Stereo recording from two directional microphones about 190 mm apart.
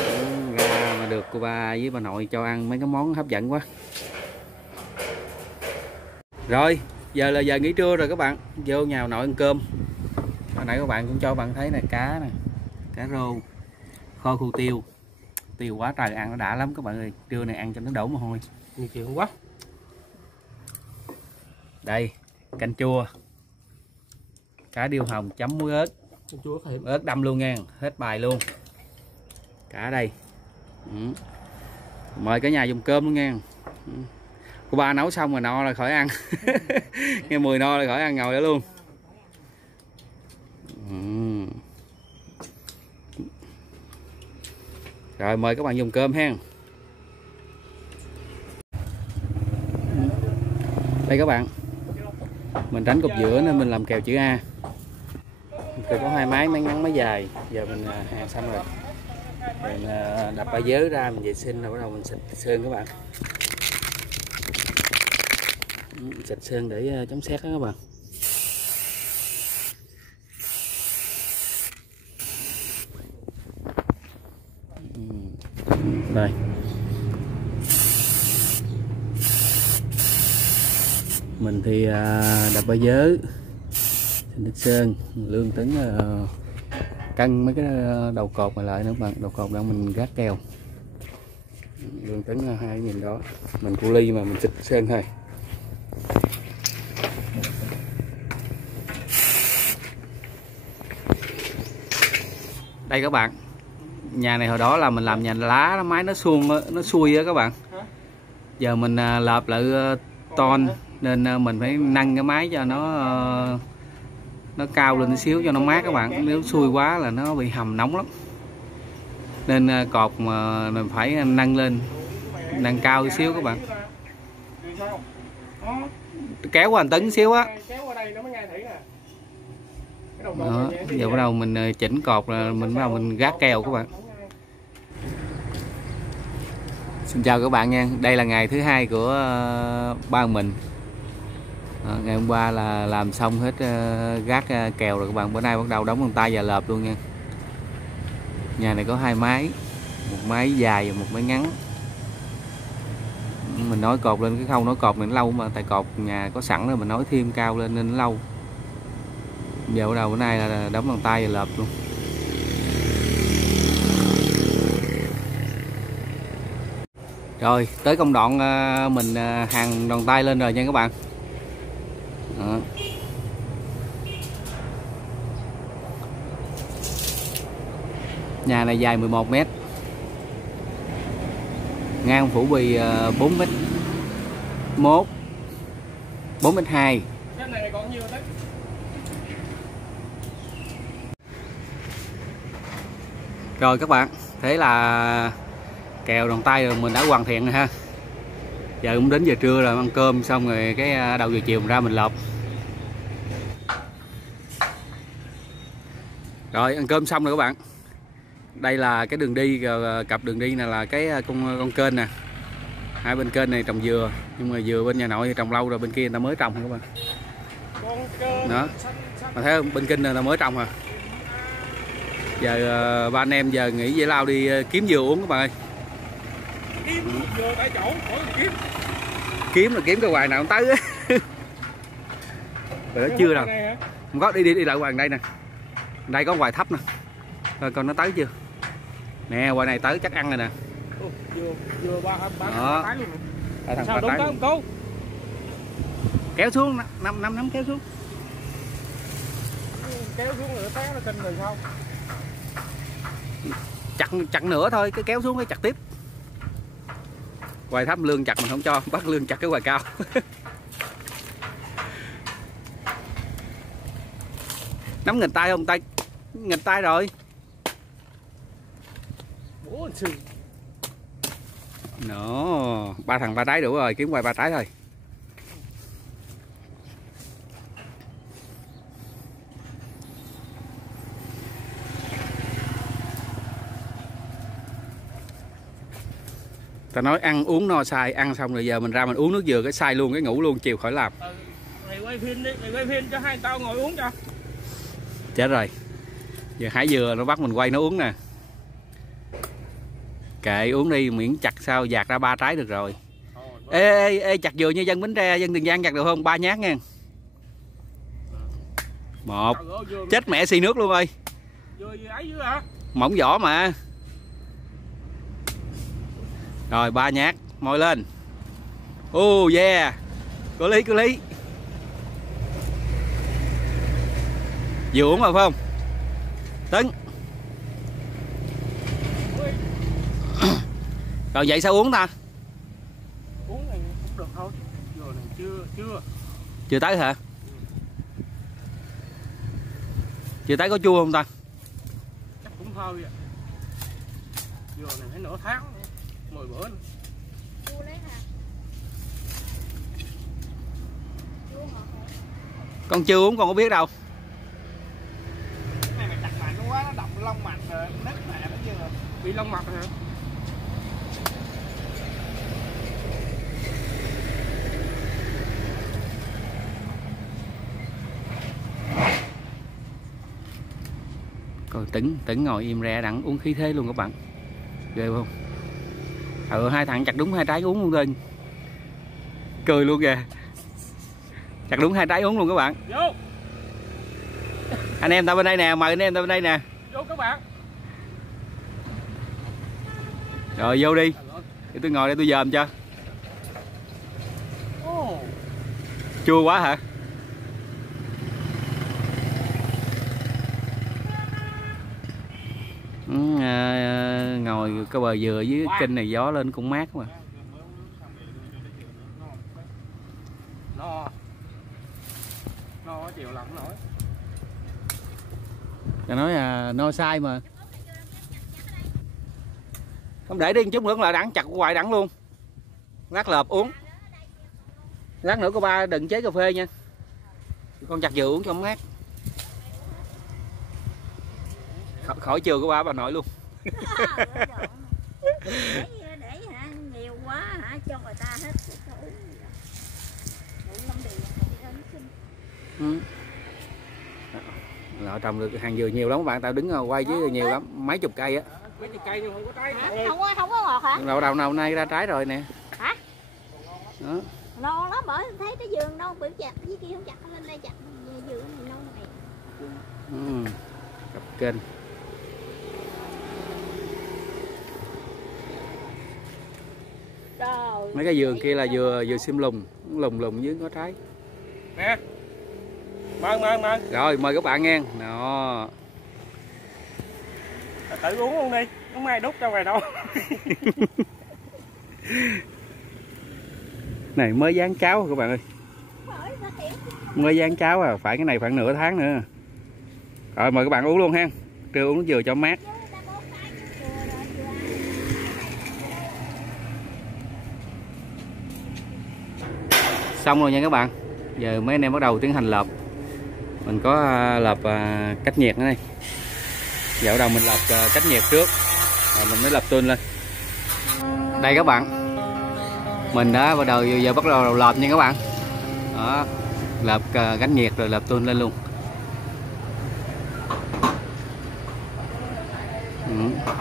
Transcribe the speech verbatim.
Ra mà được cô ba với bà nội cho ăn mấy cái món hấp dẫn quá. Rồi giờ là giờ nghỉ trưa rồi các bạn, vô nhà nội ăn cơm. Hồi nãy các bạn cũng cho các bạn thấy nè, cá nè, cá rô, kho khu tiêu, tiêu quá trời, ăn nó đã lắm các bạn ơi. Trưa này ăn cho nó đổ mồ hôi nhiều chuyện quá. Đây canh chua, cá điêu hồng chấm muối ớt, chua ớt đâm luôn nha, hết bài luôn. Cả đây. Ừ. Mời cả nhà dùng cơm luôn nha. Ừ. Cô ba nấu xong rồi no là khỏi ăn. Nghe mùi no là khỏi ăn, ngồi đó luôn. Ừ. Rồi mời các bạn dùng cơm ha. Đây các bạn, mình tránh cục giữa nên mình làm kèo chữ A. Mình có hai máy, máy ngắn máy dài. Giờ mình hàng xong rồi, mình đập ba vớ ra, mình vệ sinh rồi bắt đầu mình xịt sơn các bạn. Xịt sơn để chống sét đó các bạn. Đây. Mình thì đập ba vớ, nước sơn, Lương Tấn cân mấy cái đầu cột này lại nữa bạn, đầu cột đang mình gác keo. Lương Tấn hai nhìn đó, mình cu ly mà mình xịt sơn thôi. Đây các bạn, nhà này hồi đó là mình làm nhà lá, nó máy nó suông, nó xuôi á các bạn. Giờ mình lợp lại ton nên mình phải nâng cái máy cho nó nó cao lên một xíu cho nó mát các bạn. Nếu xuôi quá là nó bị hầm nóng lắm, nên cột mà mình phải nâng lên, nâng cao một xíu các bạn. Kéo qua một tấn xíu á. Đó, giờ bắt đầu mình chỉnh cột là mình bắt đầu mình gác keo các bạn. Xin chào các bạn nha. Đây là ngày thứ hai của ba mình. À, ngày hôm qua là làm xong hết uh, gác uh, kèo rồi các bạn. Bữa nay bắt đầu đóng bằng tay và lợp luôn nha. Nhà này có hai máy, một máy dài và một máy ngắn. Mình nối cột lên, cái khâu nối cột này nó lâu mà, tại cột nhà có sẵn rồi mình nối thêm cao lên nên nó lâu. Giờ bắt đầu bữa nay là đóng bằng tay và lợp luôn. Rồi tới công đoạn uh, mình uh, hàng đòn tay lên rồi nha các bạn. Đó. Nhà này dài mười một mét, ngang phủ bì bốn mét một, bốn mét hai. Rồi các bạn, thế là kèo đòn tay rồi mình đã hoàn thiện rồi ha. Giờ cũng đến giờ trưa rồi, ăn cơm xong rồi cái đầu giờ chiều mình ra mình lợp. Rồi ăn cơm xong rồi các bạn. Đây là cái đường đi, cặp đường đi này là cái con con kênh nè. Hai bên kênh này trồng dừa, nhưng mà dừa bên nhà nội thì trồng lâu rồi, bên kia người ta mới trồng các bạn. Đó. Mà thấy không? Bên kinh người ta mới trồng à. Giờ ba anh em giờ nghỉ giải lao đi kiếm dừa uống các bạn ơi. Kiếm dừa tại chỗ, kiếm. Kiếm là kiếm cái hoài nào không tới á. Rồi đó chưa đâu. Không có, đi đi đi lại hoài đây nè. Đây có hoài thấp nè. Rồi còn nó tới chưa? Nè, hoài này tới chắc ăn rồi nè. Dừa dừa ba ba trái luôn. Thằng sao đúng không cô? Kéo xuống, năm năm nắm kéo xuống. Kéo xuống nữa té nó kinh rồi sao? Chặt chặt nữa thôi, cái kéo xuống cái chặt tiếp. Hoài thấp Lương chặt mình không cho, bắt Lương chặt cái hoài cao. Nắm nghịch tay không? Tay nghịch tay rồi. Nó ba thằng ba trái đủ rồi, kiếm quay ba trái thôi. Ta nói ăn uống no sai, ăn xong rồi giờ mình ra mình uống nước dừa cái sai luôn, cái ngủ luôn, chiều khỏi làm. Ừ, mày quay phim đi, mày quay phim cho hai tao ngồi uống cho. Chết rồi. Giờ hái dừa nó bắt mình quay nó uống nè. Kệ uống đi, miễn chặt sao dạt ra ba trái được rồi. Ê, ê, ê chặt dừa như dân Bến Tre, dân Tiền Giang chặt được không? Ba nhát nha. Một. Chết mẹ xì nước luôn ơi. Mỏng vỏ mà. Rồi ba nhát, môi lên. Oh yeah. Có lý, có lý. Vừa uống rồi phải không? Tấn. Rồi vậy sao uống ta? Uống này cũng được thôi. Giờ này chưa chưa. Chưa tới hả? Chưa tới có chua không ta? Chắc cũng thôi vậy. Giờ này phải nửa tháng nữa. mười bữa nữa. Chua lấy hả? Chua ngọt hả? Con chưa uống con có biết đâu. Cái này mày chặt mạnh quá, nó động lông mạch rồi, nứt mẹ nó chưa bị lông mạch rồi hả? Coi Tấn, Tấn ngồi im re đặng uống khí thế luôn các bạn. Ghê không? Ừ, hai thằng chặt đúng hai trái uống luôn lên. Cười luôn kìa. Chặt đúng hai trái uống luôn các bạn. Vô. Anh em tao bên đây nè, mời anh em tao bên đây nè. Vô các bạn. Rồi vô đi. Để tôi ngồi đây tôi dòm cho. Oh. Chua quá hả? Ừ, à, ngồi cái bờ dừa với kênh này gió lên cũng mát mà. No. No chịu lắm nổi. Ta nói à, no sai mà. Không để đi một chút nữa là đắng chặt hoài đắng luôn. Lát lợp uống. Lát nữa cô ba đừng chế cà phê nha. Con chặt dừa uống cho mát. Khỏi trường của ba bà nội luôn. để, để hả, nhiều quá hả, cho người ta hết. Ừ. Là trồng được hàng dừa nhiều lắm các bạn, tao đứng quay với nhiều lắm, mấy chục cây á. Mấy chục cây nhưng không có trái. Không có không có ngọt hả? Đầu đầu nào nay ra trái rồi nè. Hả? Đó. No lắm bởi thấy cái vườn đâu bự chặt với kia không chặt lên đây chặt vườn nó này. Ừ. Cặp kênh. Trời, mấy cái vườn kia là vừa vừa sim lùng, lùng lùng dưới có trái. Nè. Mời mời mời. Rồi mời các bạn nghe. Đó. Tự uống luôn đi, không ai đút cho mày đâu. Này mới dán cháo các bạn ơi. Mới dán cháo à, phải cái này khoảng nửa tháng nữa. Rồi mời các bạn uống luôn ha. Trưa uống nước dừa cho mát. Xong rồi nha các bạn. Giờ mấy anh em bắt đầu tiến hành lợp. Mình có lợp cách nhiệt nữa đây. Giờ bắt đầu mình lợp cách nhiệt trước rồi mình mới lợp tuôn lên. Đây các bạn. Mình đã bắt đầu giờ bắt đầu lợp nha các bạn. Đó, lợp cách nhiệt rồi lợp tuôn lên luôn. Ừ.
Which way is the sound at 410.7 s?
Centre (ahead or behind).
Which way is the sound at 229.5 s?
Centre (ahead or behind).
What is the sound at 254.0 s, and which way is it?
Speech, centre (ahead or behind).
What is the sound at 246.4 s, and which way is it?
Speech, centre (ahead or behind).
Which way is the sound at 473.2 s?
Centre (ahead or behind).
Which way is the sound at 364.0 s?
65° right (ahead or behind).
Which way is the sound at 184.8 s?
Centre (ahead or behind).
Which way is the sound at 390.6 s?
5° right (ahead or behind).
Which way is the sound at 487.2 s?
5° right (ahead or behind).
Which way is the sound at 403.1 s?
5° right (ahead or behind).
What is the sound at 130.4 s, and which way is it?
Speech, centre (ahead or behind).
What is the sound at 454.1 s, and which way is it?
Speech, 5° right (ahead or behind).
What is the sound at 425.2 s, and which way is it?
Speech, centre (ahead or behind).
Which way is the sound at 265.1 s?
5° left (ahead or behind).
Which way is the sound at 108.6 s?
5° right (ahead or behind).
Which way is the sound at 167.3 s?
Centre (ahead or behind).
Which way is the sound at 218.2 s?
40° left (ahead or behind).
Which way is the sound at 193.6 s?
Centre (ahead or behind).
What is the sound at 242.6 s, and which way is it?
Speech, centre (ahead or behind).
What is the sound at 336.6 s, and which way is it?
Speech, 5° left (ahead or behind).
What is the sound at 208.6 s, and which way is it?
Speech, centre (ahead or behind).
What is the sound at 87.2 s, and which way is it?
Speech, 20° right (ahead or behind).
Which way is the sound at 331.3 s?
Centre (ahead or behind).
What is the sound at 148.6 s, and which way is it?
Speech, centre (ahead or behind).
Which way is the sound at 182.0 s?
Centre (ahead or behind).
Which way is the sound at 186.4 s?
Centre (ahead or behind).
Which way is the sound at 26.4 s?
25° left (ahead or behind).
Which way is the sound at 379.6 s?
5° right (ahead or behind).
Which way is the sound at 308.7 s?
Centre (ahead or behind).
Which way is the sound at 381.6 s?
5° right (ahead or behind).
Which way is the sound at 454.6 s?
20° left (ahead or behind).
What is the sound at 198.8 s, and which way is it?
Speech, 5° left (ahead or behind).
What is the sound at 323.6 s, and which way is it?
Vehicle, 55° right (ahead or behind).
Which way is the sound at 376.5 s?
Centre (ahead or behind).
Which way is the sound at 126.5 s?
Centre (ahead or behind).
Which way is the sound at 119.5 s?
5° right (ahead or behind).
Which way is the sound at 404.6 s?
5° right (ahead or behind).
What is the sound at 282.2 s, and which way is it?
Vehicle, 45° left (ahead or behind).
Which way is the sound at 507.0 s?
Centre (ahead or behind).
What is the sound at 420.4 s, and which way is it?
Speech, 5° right (ahead or behind).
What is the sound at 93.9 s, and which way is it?
Speech, 20° right (ahead or behind).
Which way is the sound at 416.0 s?
10° right (ahead or behind).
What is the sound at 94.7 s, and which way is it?
Speech, 30° right (ahead or behind).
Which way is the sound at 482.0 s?
10° right (ahead or behind).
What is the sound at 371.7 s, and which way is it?
Speech, centre (ahead or behind).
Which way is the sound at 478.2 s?
10° right (ahead or behind).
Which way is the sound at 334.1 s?
5° right (ahead or behind).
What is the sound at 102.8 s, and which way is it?
Speech, 5° right (ahead or behind).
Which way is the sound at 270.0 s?
5° left (ahead or behind).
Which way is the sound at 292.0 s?
20° right (ahead or behind).